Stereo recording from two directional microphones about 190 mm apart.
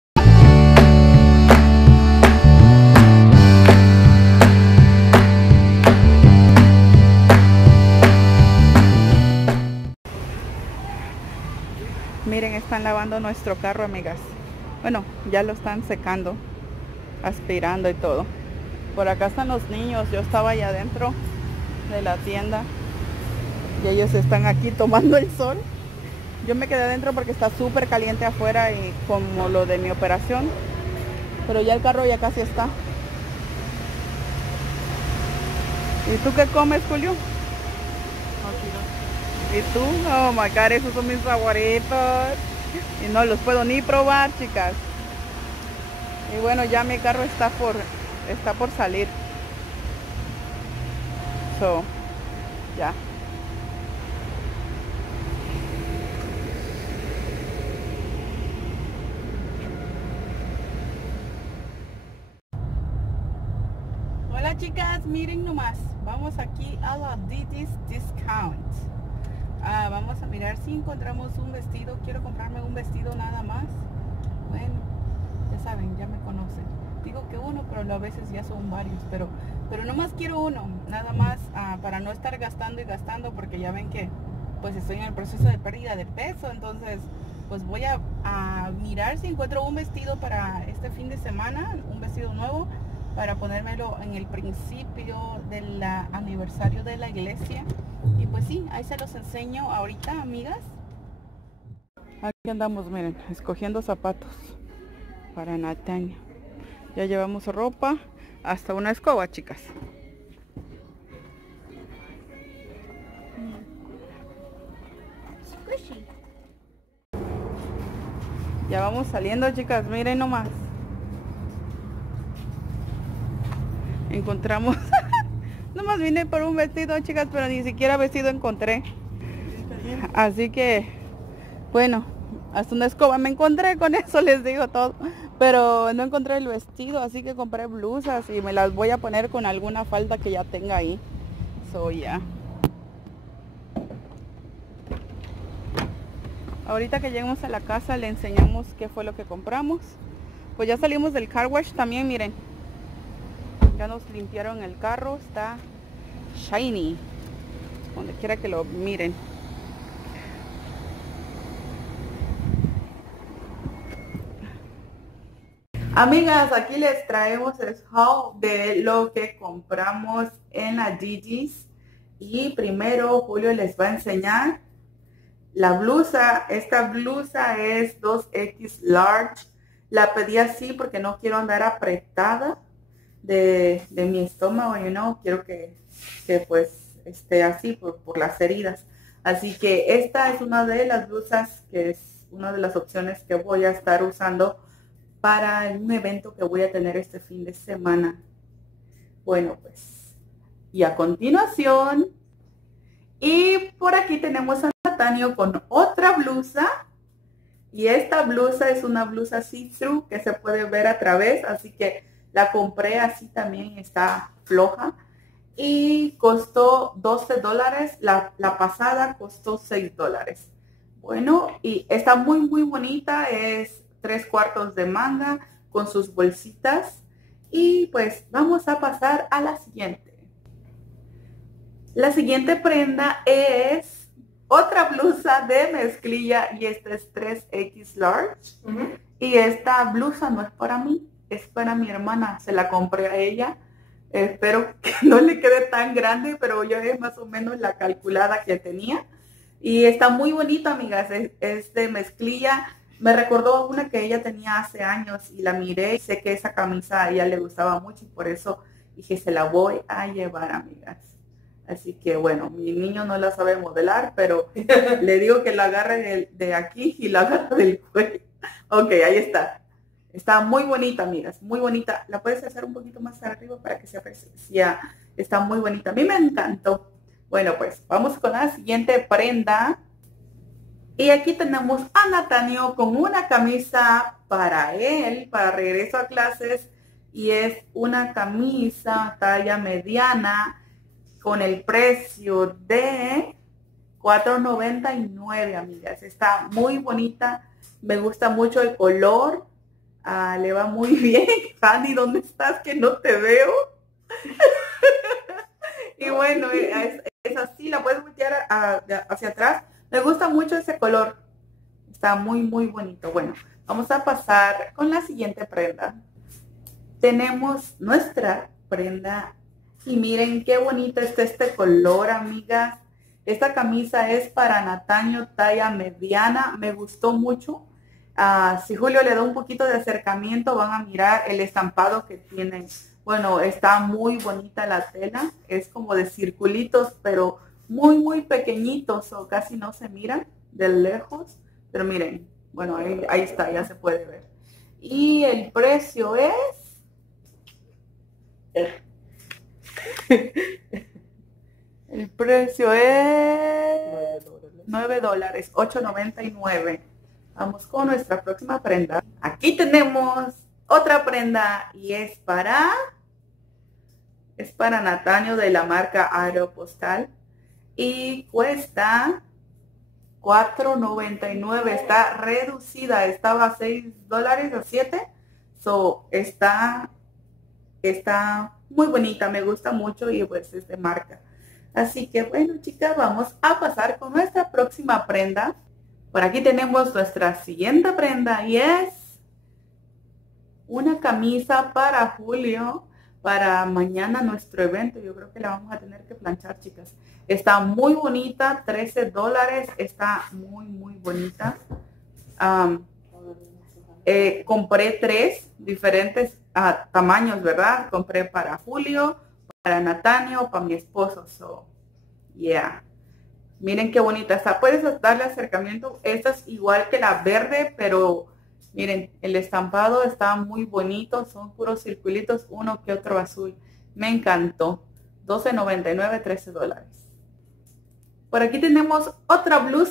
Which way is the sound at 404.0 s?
5° right (ahead or behind).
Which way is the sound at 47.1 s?
5° right (ahead or behind).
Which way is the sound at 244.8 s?
10° right (ahead or behind).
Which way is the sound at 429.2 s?
15° right (ahead or behind).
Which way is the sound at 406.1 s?
5° right (ahead or behind).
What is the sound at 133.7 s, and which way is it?
Speech, centre (ahead or behind).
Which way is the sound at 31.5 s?
25° right (ahead or behind).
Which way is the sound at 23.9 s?
20° right (ahead or behind).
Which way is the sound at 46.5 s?
15° right (ahead or behind).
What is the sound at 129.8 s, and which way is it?
Speech, 10° right (ahead or behind).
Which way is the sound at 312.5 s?
5° right (ahead or behind).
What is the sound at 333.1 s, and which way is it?
A woman's voice, 15° right (ahead or behind).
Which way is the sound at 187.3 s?
15° right (ahead or behind).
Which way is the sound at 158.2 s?
10° right (ahead or behind).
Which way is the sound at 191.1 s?
15° right (ahead or behind).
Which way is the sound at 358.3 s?
Centre (ahead or behind).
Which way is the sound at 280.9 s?
10° right (ahead or behind).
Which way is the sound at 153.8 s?
Centre (ahead or behind).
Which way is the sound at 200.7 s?
Centre (ahead or behind).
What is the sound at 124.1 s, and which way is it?
Speech, centre (ahead or behind).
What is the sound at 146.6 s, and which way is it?
Speech, 10° left (ahead or behind).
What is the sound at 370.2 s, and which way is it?
A woman's voice, 15° right (ahead or behind).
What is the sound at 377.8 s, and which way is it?
A woman's voice, 10° right (ahead or behind).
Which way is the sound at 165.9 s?
15° right (ahead or behind).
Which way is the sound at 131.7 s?
20° right (ahead or behind).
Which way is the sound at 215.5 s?
15° right (ahead or behind).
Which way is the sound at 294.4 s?
15° right (ahead or behind).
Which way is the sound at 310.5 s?
15° right (ahead or behind).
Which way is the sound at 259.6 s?
15° right (ahead or behind).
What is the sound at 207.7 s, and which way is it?
Speech, 15° right (ahead or behind).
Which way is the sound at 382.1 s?
15° right (ahead or behind).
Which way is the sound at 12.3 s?
10° left (ahead or behind).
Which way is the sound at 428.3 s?
10° right (ahead or behind).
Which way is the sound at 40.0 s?
5° right (ahead or behind).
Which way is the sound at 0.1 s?
Centre (ahead or behind).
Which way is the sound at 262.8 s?
15° right (ahead or behind).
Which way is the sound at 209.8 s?
5° right (ahead or behind).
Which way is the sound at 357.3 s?
Centre (ahead or behind).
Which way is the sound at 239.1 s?
15° right (ahead or behind).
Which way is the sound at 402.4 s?
Centre (ahead or behind).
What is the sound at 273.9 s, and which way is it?
Speech, 10° right (ahead or behind).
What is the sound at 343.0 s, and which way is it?
Speech, 15° right (ahead or behind).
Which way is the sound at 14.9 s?
10° right (ahead or behind).